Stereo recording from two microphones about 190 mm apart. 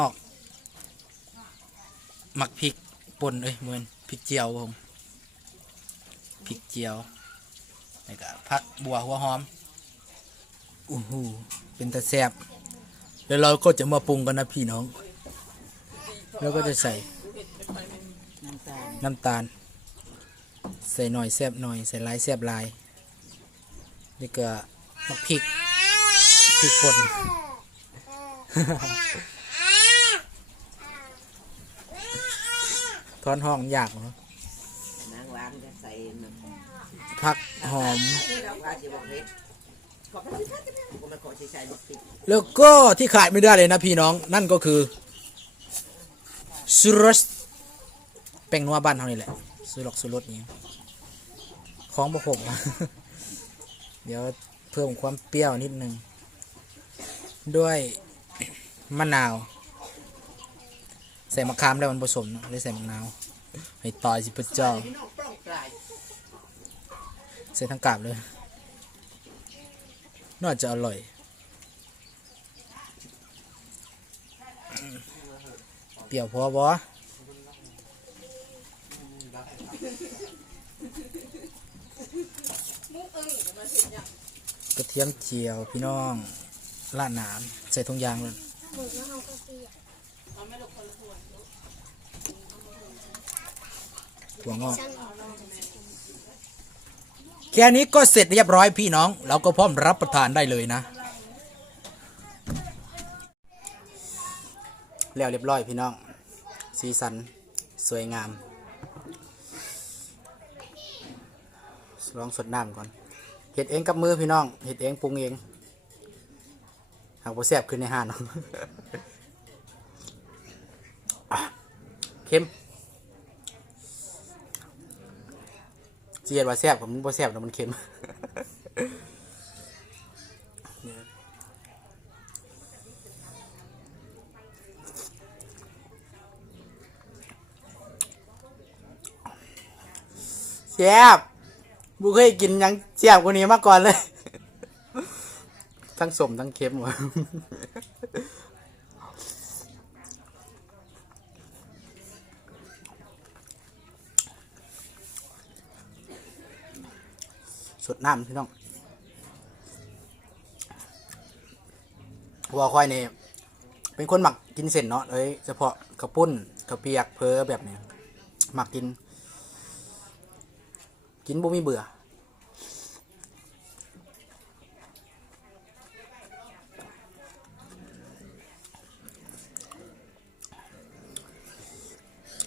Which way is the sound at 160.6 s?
Centre (ahead or behind).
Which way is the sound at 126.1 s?
Centre (ahead or behind).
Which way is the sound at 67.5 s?
10° left (ahead or behind).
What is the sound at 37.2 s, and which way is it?
Speech, 5° left (ahead or behind).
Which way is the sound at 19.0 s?
5° left (ahead or behind).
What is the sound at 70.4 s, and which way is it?
Speech, centre (ahead or behind).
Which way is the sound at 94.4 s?
15° left (ahead or behind).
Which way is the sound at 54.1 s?
15° left (ahead or behind).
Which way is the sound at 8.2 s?
Centre (ahead or behind).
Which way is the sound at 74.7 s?
10° left (ahead or behind).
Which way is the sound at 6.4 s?
Centre (ahead or behind).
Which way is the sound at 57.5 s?
5° left (ahead or behind).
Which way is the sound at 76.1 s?
10° left (ahead or behind).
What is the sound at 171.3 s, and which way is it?
Speech, 5° right (ahead or behind).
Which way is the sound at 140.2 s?
Centre (ahead or behind).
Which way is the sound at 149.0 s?
Centre (ahead or behind).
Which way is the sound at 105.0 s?
Centre (ahead or behind).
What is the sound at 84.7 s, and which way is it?
Speech, 15° left (ahead or behind).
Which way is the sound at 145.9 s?
5° right (ahead or behind).